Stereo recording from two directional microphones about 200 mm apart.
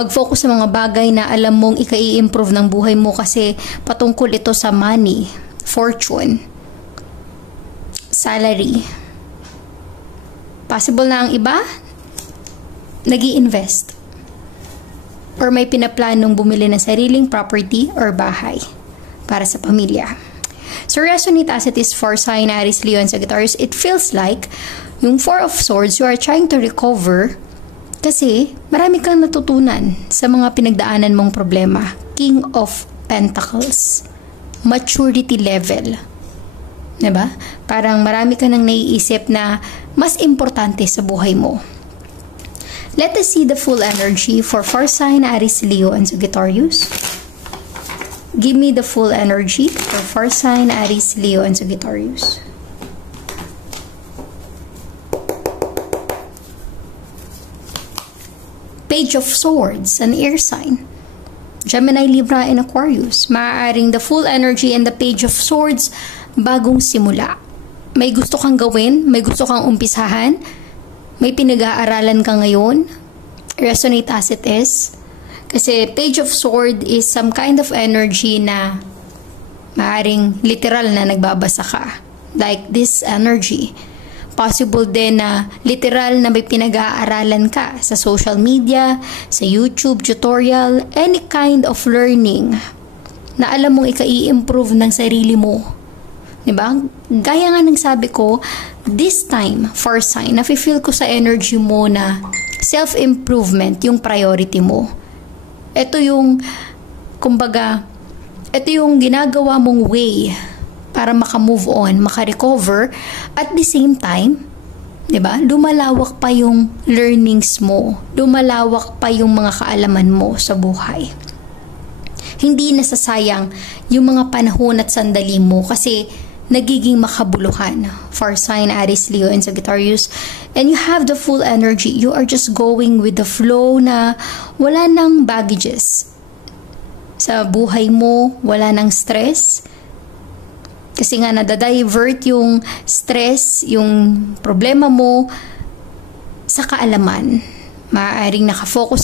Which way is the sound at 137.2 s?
50° left (ahead or behind).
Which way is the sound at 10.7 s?
50° left (ahead or behind).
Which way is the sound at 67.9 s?
50° left (ahead or behind).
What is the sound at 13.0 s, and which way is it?
A woman's voice, 40° left (ahead or behind).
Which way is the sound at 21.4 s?
50° left (ahead or behind).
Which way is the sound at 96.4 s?
50° left (ahead or behind).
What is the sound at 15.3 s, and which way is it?
A woman's voice, 45° left (ahead or behind).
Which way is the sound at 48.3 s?
45° left (ahead or behind).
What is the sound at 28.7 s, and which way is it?
A woman's voice, 50° left (ahead or behind).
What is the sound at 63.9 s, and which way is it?
A woman's voice, 50° left (ahead or behind).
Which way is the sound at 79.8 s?
45° left (ahead or behind).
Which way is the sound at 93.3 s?
50° left (ahead or behind).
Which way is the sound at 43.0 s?
50° left (ahead or behind).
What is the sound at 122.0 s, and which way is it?
A woman's voice, 50° left (ahead or behind).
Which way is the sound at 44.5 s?
50° left (ahead or behind).